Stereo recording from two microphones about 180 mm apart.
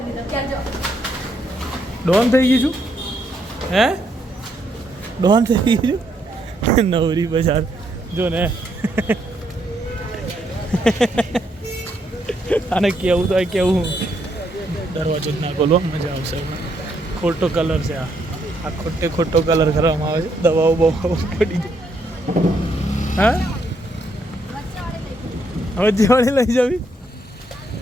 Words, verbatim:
Don થઈ ગઈ છું હે ડોન થઈ ગઈ છું નવરી બજાર જો ને આને કેવું તો કેવું દરવાજો જ ના ખોલો મજા આવશે ખોટો કલર છે આ આ ખોટે ખોટો કલર કરવામાં આવે છે દવાઓ બહુ પડી ગઈ હા વચ્ચે વાળી લઈ જવી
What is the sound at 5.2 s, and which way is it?
Speech, 25° right (ahead or behind).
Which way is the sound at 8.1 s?
10° right (ahead or behind).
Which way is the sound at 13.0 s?
5° right (ahead or behind).